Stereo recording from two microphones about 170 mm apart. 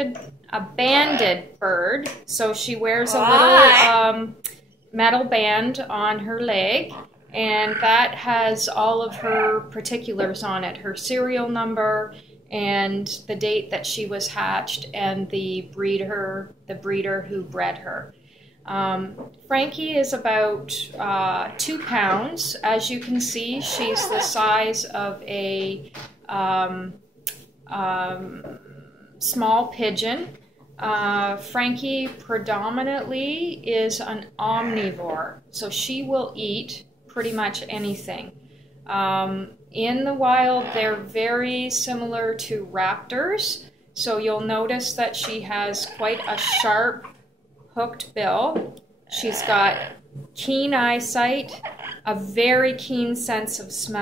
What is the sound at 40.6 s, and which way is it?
Speech, 15° right (ahead or behind).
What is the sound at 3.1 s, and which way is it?
A woman's voice, 15° right (ahead or behind).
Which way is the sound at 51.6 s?
15° right (ahead or behind).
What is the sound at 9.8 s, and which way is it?
Speech, centre (ahead or behind).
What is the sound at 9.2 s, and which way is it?
A woman's voice, 15° right (ahead or behind).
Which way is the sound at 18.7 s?
5° right (ahead or behind).